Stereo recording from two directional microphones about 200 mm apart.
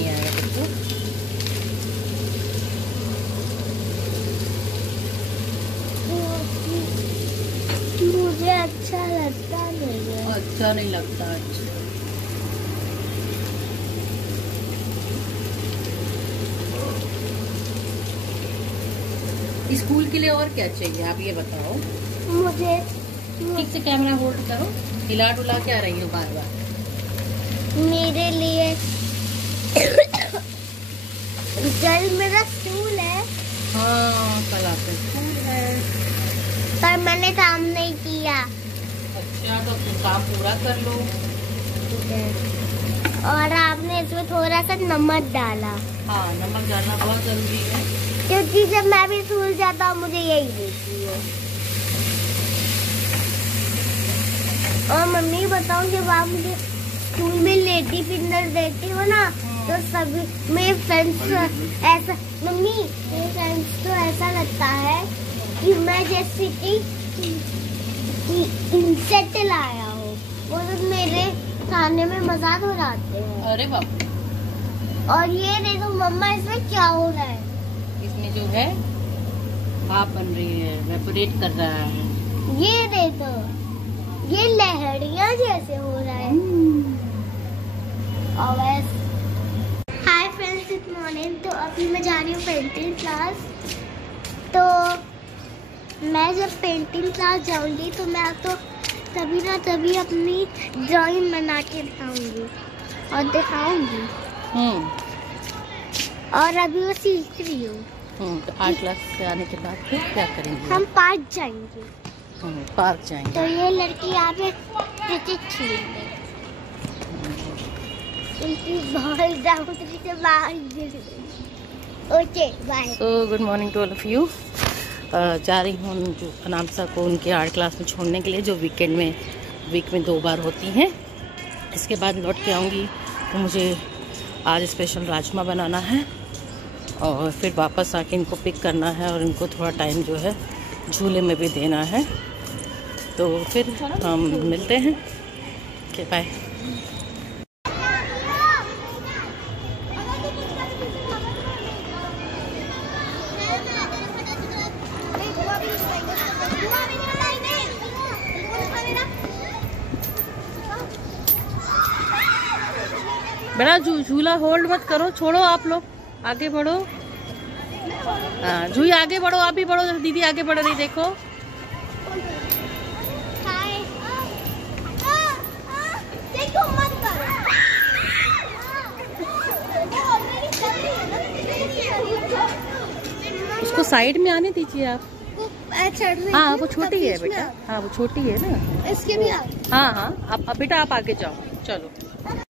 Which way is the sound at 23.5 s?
30° right (ahead or behind).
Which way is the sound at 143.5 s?
5° right (ahead or behind).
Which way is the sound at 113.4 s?
20° left (ahead or behind).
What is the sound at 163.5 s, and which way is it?
A woman's voice, 5° right (ahead or behind).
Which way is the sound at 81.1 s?
20° right (ahead or behind).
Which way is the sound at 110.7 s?
10° left (ahead or behind).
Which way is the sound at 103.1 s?
15° left (ahead or behind).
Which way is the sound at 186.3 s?
15° right (ahead or behind).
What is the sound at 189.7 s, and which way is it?
Speech, 10° right (ahead or behind).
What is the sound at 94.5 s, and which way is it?
Child singing, 10° left (ahead or behind).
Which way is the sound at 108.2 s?
25° right (ahead or behind).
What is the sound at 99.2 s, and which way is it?
A child's voice, 10° left (ahead or behind).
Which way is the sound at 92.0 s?
15° left (ahead or behind).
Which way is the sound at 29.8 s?
10° right (ahead or behind).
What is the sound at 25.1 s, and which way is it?
Speech, 40° right (ahead or behind).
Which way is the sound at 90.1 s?
10° left (ahead or behind).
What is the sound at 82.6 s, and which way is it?
A child's voice, 25° left (ahead or behind).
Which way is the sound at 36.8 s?
10° left (ahead or behind).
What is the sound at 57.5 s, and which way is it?
Speech, 10° right (ahead or behind).